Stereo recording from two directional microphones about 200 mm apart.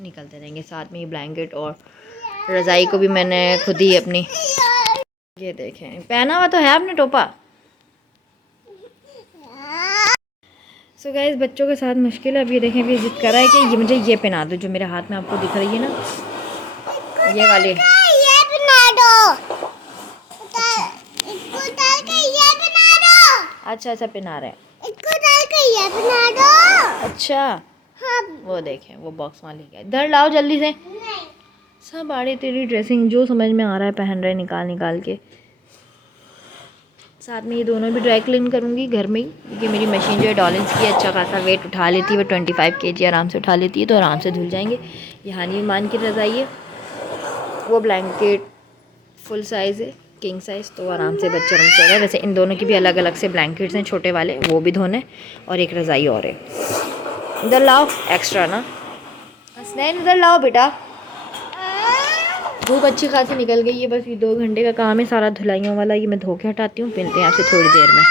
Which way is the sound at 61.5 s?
10° left (ahead or behind).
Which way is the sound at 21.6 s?
Centre (ahead or behind).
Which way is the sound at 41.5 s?
5° left (ahead or behind).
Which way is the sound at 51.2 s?
35° left (ahead or behind).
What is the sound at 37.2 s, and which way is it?
A woman's voice, 10° left (ahead or behind).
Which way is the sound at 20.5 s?
Centre (ahead or behind).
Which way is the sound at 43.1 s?
25° left (ahead or behind).